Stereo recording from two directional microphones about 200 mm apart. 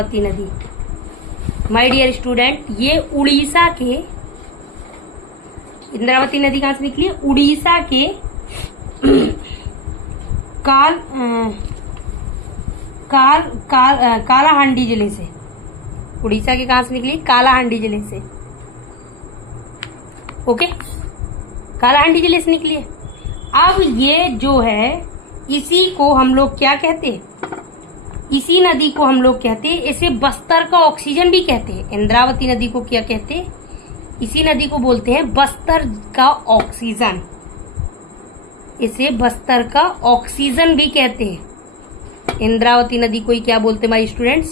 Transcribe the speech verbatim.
नदी। My dear student, ये उड़ीसा के, इंद्रावती नदी कहां से निकली? उड़ीसा के काल काल काल कालाहांडी जिले से। उड़ीसा के कहां से निकली? कालाहांडी जिले से। ओके, कालाहांडी जिले से निकली है। अब ये जो है, इसी को हम लोग क्या कहते हैं? इसी नदी को हम लोग कहते हैं, इसे बस्तर का ऑक्सीजन भी कहते हैं। इंद्रावती नदी को क्या कहते हैं? इसी नदी को बोलते हैं बस्तर का ऑक्सीजन। इसे बस्तर का ऑक्सीजन भी कहते हैं। इंद्रावती नदी को ही क्या बोलते हैं माय स्टूडेंट्स?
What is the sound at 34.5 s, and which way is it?
A woman's voice, 50° left (ahead or behind).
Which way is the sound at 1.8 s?
50° left (ahead or behind).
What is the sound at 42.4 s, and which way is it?
A woman's voice, 50° left (ahead or behind).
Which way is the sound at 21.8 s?
50° left (ahead or behind).